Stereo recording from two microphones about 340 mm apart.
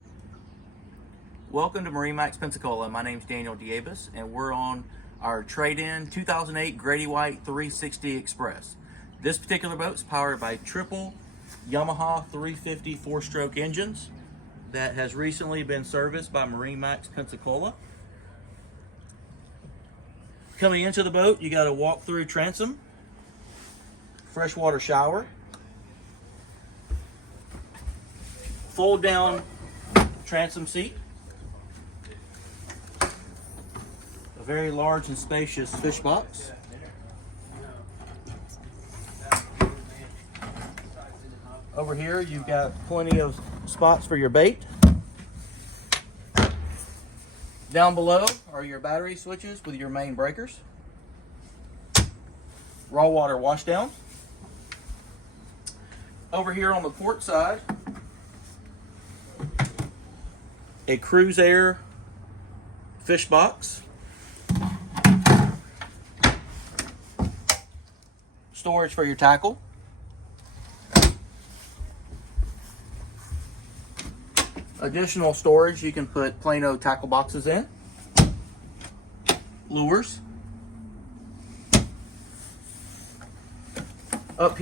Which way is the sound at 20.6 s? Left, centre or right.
Right.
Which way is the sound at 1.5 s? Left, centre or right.
Centre.